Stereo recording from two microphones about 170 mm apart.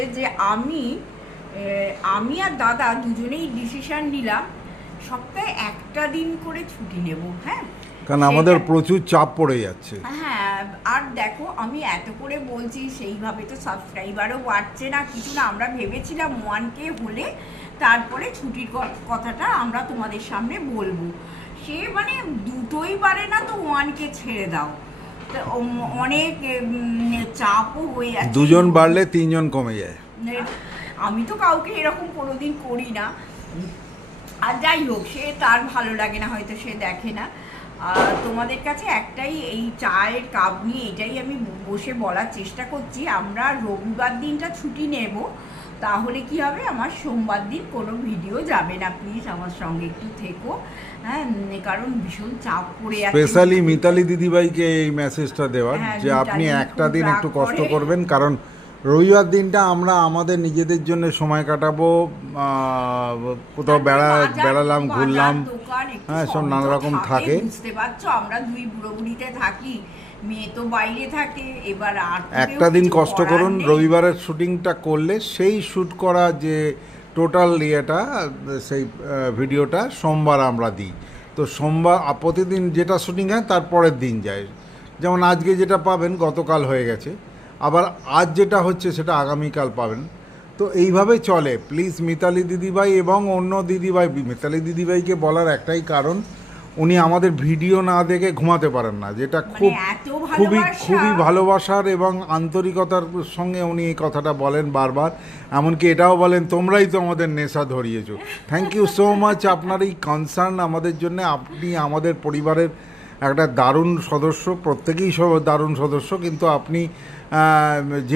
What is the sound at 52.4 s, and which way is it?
A man's voice, centre (ahead or behind).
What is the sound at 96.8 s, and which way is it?
A man's voice, 10° right (ahead or behind).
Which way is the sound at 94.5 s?
5° right (ahead or behind).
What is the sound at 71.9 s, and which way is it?
Speech, 5° right (ahead or behind).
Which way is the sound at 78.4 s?
20° right (ahead or behind).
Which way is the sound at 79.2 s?
5° right (ahead or behind).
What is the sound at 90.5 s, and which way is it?
Speech, 20° right (ahead or behind).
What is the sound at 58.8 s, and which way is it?
A man's voice, 30° right (ahead or behind).